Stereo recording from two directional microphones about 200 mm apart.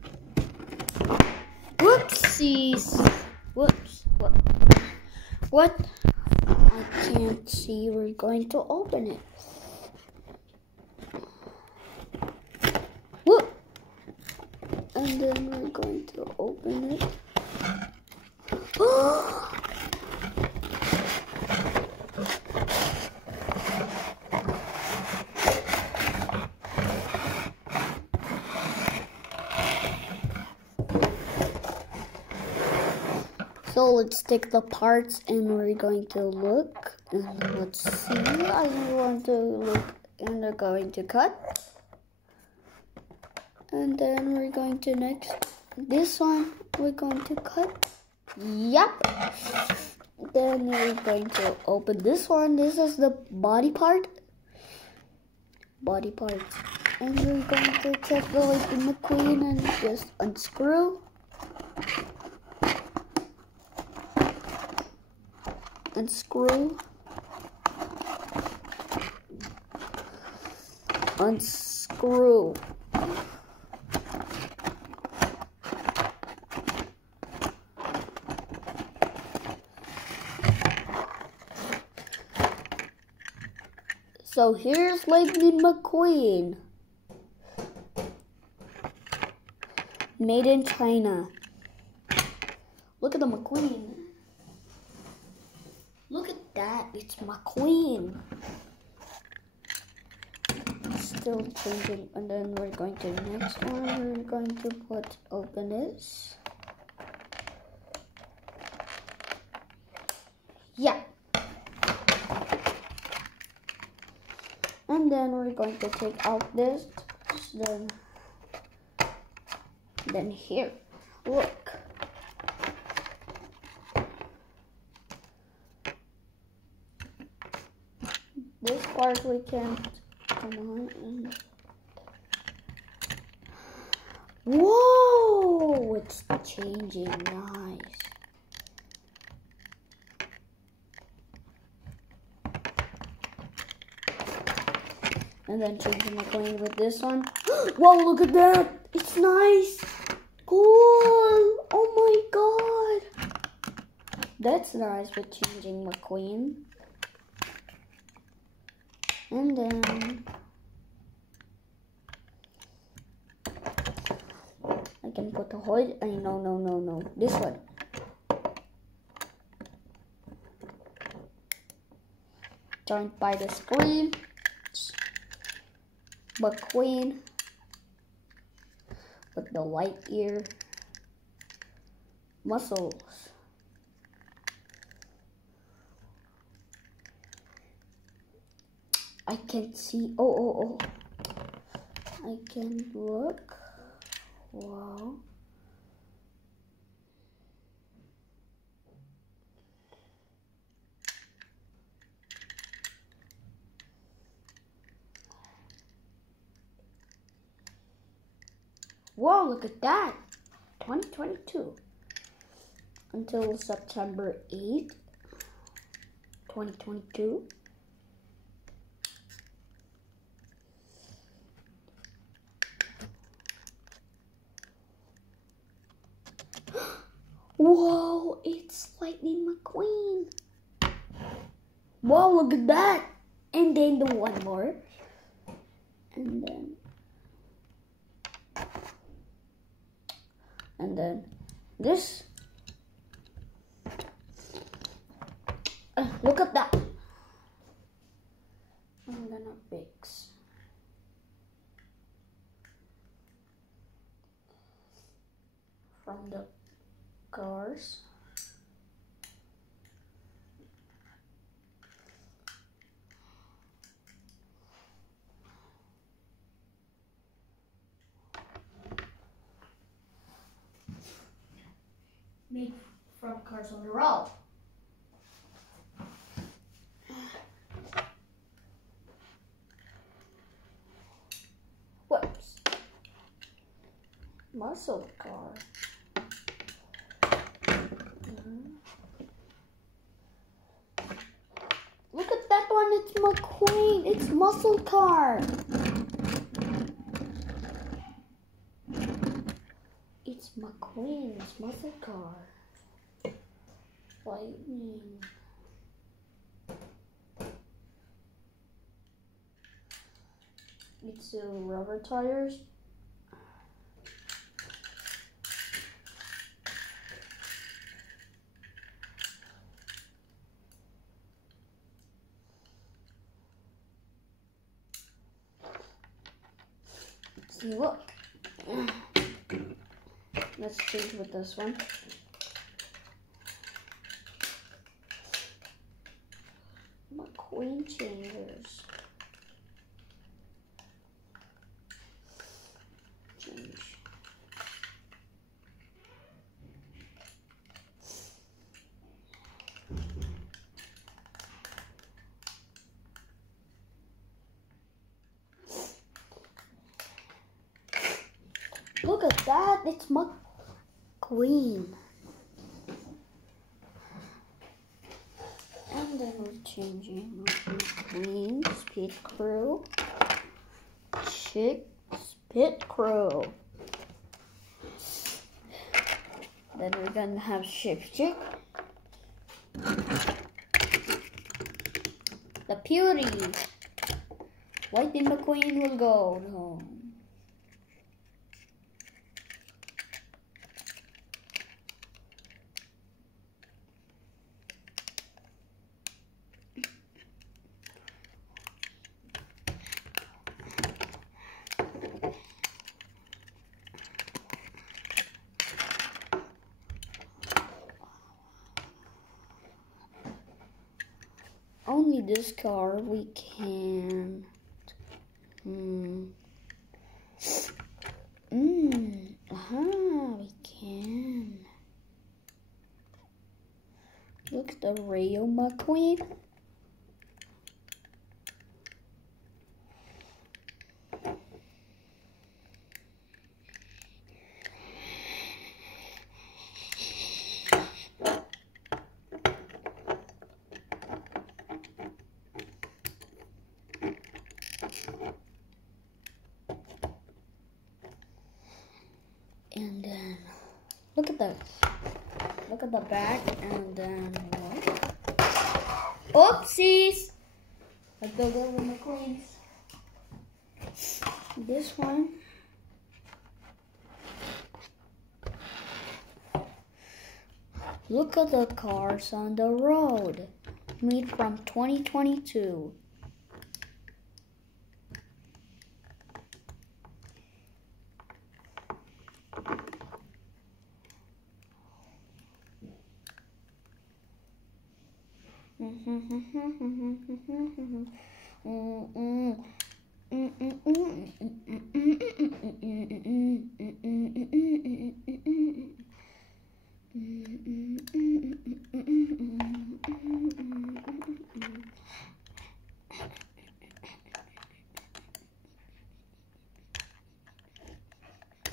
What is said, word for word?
Whoopsies. Whoops. What? What? I can't see. We're going to open it. Whoop. And then we're going to open it. So let's take the parts and we're going to look and let's see. I want to look and we're going to cut. And then we're going to next, this one we're going to cut. Yep. Then we're going to open this one. This is the body part. Body parts. And we're going to check the Lightning McQueen and just unscrew. Unscrew. Unscrew. So here's Lightning McQueen. Made in China. Look at the McQueen. Look at that, it's McQueen. Still changing, and then we're going to the next one. We're going to put open this. Yeah. And then we're going to take out this. Then, then here, look. This part we can't, come on. And... Whoa, it's changing, nice. And then changing my coin with this one. Whoa, look at that, it's nice. Cool, oh my god. That's nice with changing McQueen. And then I can put a hood. I no no no no this one. Joined by the screen. McQueen with the Lightyear muscles. I can't see. Oh, oh, oh. I can look. Wow. Whoa, look at that. twenty twenty-two. Until September eighth, twenty twenty-two. Whoa, it's Lightning McQueen. Whoa, look at that. And then the one more. And then. And then this. Uh, look at that. I'm gonna fix. From the cars. Make front cards on the roll. Whoops. Muscle car. Mm. Look at that one, it's McQueen. It's muscle car. It's McQueen's muscle car. Lightning. It's uh, rubber tires. See, look. Let's change with this one. McQueen changers. Change. Look at that, it's McQueen. And then we're changing McQueen, Pit Crew, Chick, Pit Crew. Then we're gonna have Chick Chick, the Beauty. Lightning McQueen will go home. Only this car we can. Hmm. Hmm. Aha, we can. Look at the Rayo McQueen. And then look at this. Look at the back, and then what? Oopsies! I built over McQueen's. This one. Look at the cars on the road. Made from twenty twenty-two.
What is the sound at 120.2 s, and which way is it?
Speech, 10° right (ahead or behind).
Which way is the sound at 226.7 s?
10° right (ahead or behind).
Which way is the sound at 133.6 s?
10° right (ahead or behind).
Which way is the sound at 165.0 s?
5° right (ahead or behind).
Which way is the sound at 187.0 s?
20° right (ahead or behind).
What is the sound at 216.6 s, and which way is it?
Speech, 10° right (ahead or behind).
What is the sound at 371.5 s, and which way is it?
Speech, centre (ahead or behind).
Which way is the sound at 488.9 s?
45° left (ahead or behind).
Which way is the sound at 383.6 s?
40° left (ahead or behind).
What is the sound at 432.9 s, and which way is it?
Scissors, 45° left (ahead or behind).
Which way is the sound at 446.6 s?
25° left (ahead or behind).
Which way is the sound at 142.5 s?
55° right (ahead or behind).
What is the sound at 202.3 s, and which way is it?
Coin, 25° right (ahead or behind).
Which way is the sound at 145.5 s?
10° right (ahead or behind).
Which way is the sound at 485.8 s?
45° left (ahead or behind).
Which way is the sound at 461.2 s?
35° left (ahead or behind).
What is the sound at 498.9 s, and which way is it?
Humming, 45° left (ahead or behind).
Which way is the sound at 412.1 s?
40° left (ahead or behind).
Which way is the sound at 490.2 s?
40° left (ahead or behind).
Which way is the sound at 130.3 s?
20° right (ahead or behind).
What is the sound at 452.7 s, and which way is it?
Speech, 40° left (ahead or behind).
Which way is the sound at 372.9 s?
Centre (ahead or behind).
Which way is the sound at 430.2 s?
45° left (ahead or behind).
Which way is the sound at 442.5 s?
40° left (ahead or behind).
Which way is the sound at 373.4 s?
40° right (ahead or behind).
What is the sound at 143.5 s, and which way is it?
Typing, 10° right (ahead or behind).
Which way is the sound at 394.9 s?
40° left (ahead or behind).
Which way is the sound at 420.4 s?
25° left (ahead or behind).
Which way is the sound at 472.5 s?
45° left (ahead or behind).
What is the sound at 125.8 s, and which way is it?
Tick-tock, 50° right (ahead or behind).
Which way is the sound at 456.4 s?
55° left (ahead or behind).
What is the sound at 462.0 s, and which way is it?
Speech, 45° left (ahead or behind).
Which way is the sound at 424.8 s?
40° left (ahead or behind).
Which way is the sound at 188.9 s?
5° right (ahead or behind).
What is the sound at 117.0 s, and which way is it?
Speech, 45° right (ahead or behind).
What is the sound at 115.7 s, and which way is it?
Speech, 45° right (ahead or behind).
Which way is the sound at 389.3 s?
45° left (ahead or behind).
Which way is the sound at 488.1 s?
50° left (ahead or behind).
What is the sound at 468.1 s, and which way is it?
Speech, 30° left (ahead or behind).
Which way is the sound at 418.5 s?
40° left (ahead or behind).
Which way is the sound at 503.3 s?
45° left (ahead or behind).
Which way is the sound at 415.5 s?
40° left (ahead or behind).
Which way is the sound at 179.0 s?
5° right (ahead or behind).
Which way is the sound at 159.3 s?
5° right (ahead or behind).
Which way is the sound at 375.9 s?
35° left (ahead or behind).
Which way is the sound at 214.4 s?
5° left (ahead or behind).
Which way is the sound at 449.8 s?
50° left (ahead or behind).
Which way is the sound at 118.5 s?
50° right (ahead or behind).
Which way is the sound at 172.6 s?
5° right (ahead or behind).